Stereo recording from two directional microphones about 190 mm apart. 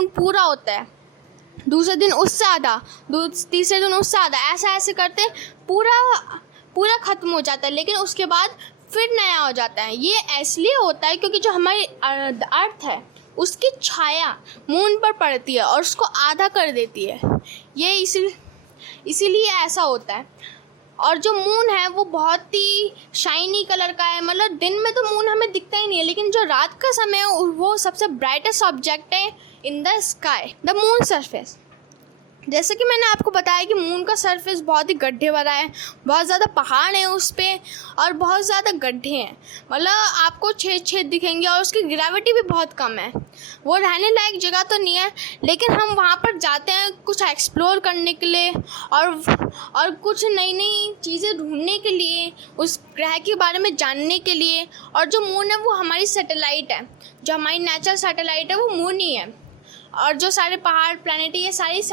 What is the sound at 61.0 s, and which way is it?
A woman's voice, 30° right (ahead or behind).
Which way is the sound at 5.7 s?
35° right (ahead or behind).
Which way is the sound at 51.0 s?
15° right (ahead or behind).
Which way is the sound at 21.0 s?
35° right (ahead or behind).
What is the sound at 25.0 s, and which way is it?
A woman's voice, 35° right (ahead or behind).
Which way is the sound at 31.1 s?
40° right (ahead or behind).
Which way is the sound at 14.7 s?
50° right (ahead or behind).